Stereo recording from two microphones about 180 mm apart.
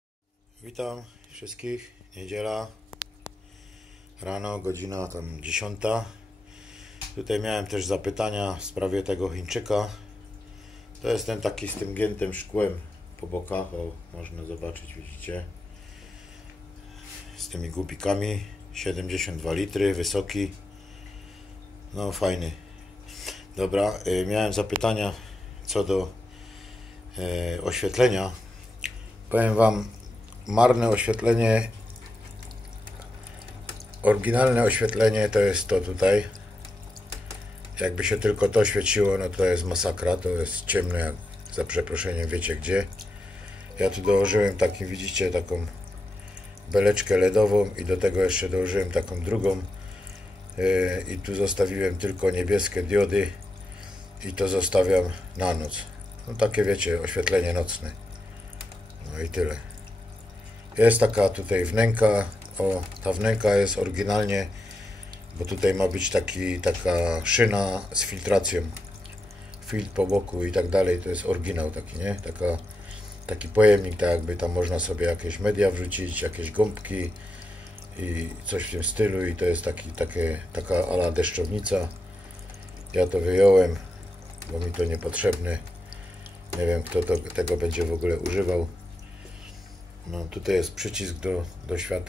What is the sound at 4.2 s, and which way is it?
Speech, 5° right (ahead or behind).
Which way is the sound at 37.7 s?
5° right (ahead or behind).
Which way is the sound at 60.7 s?
10° right (ahead or behind).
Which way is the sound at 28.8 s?
10° right (ahead or behind).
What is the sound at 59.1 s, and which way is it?
Speech, 5° right (ahead or behind).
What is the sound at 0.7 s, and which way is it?
Speech, centre (ahead or behind).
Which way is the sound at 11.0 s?
Centre (ahead or behind).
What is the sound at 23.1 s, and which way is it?
Speech, centre (ahead or behind).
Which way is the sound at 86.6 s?
5° right (ahead or behind).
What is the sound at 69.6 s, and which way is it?
Speech, 5° right (ahead or behind).